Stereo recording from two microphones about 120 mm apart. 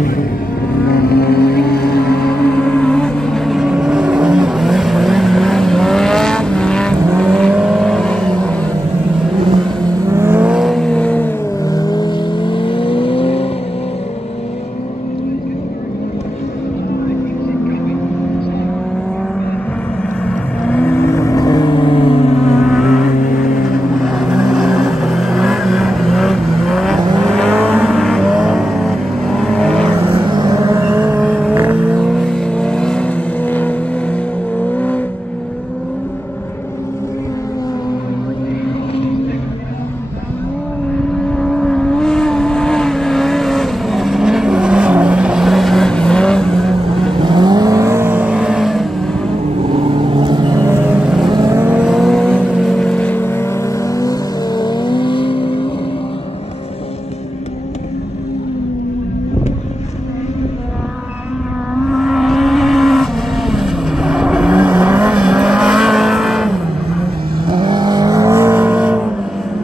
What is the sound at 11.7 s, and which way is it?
Vehicle, 35° left (ahead or behind).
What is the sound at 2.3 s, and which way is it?
Vehicle, 5° left (ahead or behind).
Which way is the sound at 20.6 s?
15° left (ahead or behind).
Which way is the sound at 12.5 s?
45° left (ahead or behind).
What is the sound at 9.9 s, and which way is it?
Vehicle, 20° right (ahead or behind).